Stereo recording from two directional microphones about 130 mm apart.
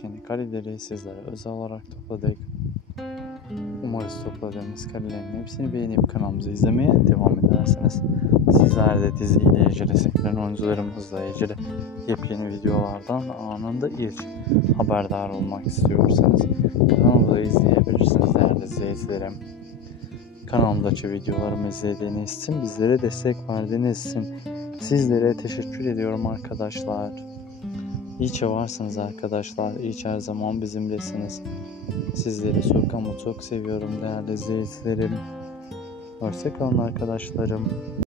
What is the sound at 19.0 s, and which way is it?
Speech, 40° left (ahead or behind).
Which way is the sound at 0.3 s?
35° left (ahead or behind).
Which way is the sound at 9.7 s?
Centre (ahead or behind).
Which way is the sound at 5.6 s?
35° left (ahead or behind).